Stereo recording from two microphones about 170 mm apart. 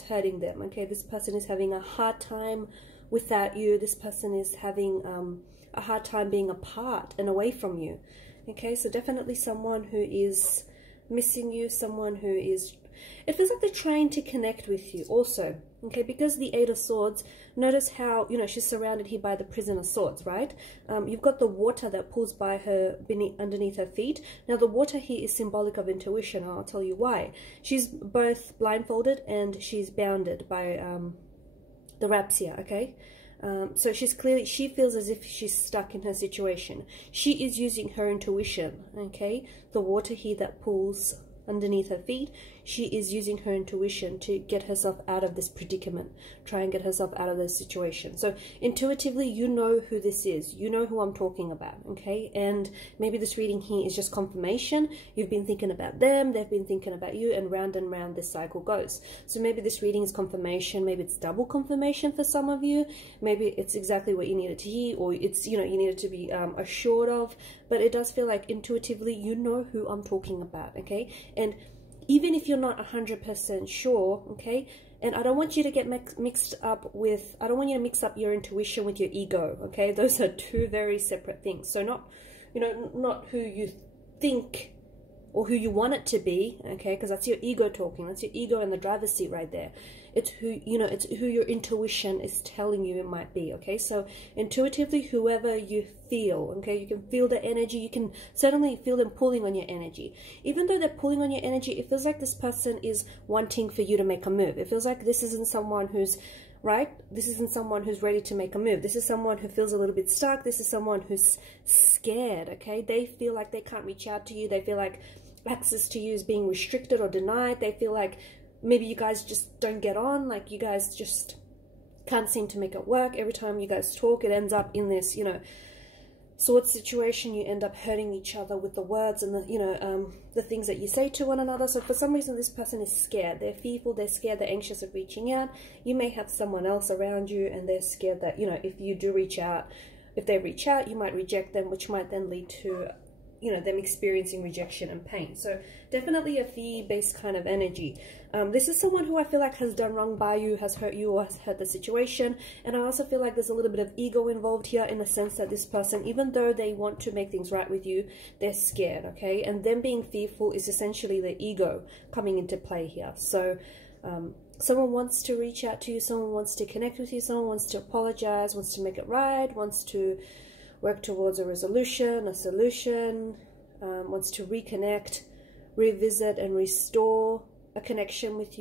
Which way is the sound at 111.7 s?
40° right (ahead or behind).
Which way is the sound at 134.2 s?
40° right (ahead or behind).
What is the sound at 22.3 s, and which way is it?
Speech, 40° right (ahead or behind).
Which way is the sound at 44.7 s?
40° right (ahead or behind).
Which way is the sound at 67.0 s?
40° right (ahead or behind).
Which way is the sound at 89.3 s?
40° right (ahead or behind).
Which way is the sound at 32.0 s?
45° right (ahead or behind).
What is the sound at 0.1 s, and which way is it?
A woman's voice, 35° right (ahead or behind).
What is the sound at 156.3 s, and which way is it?
Speech, 45° right (ahead or behind).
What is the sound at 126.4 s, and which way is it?
A woman's voice, 35° right (ahead or behind).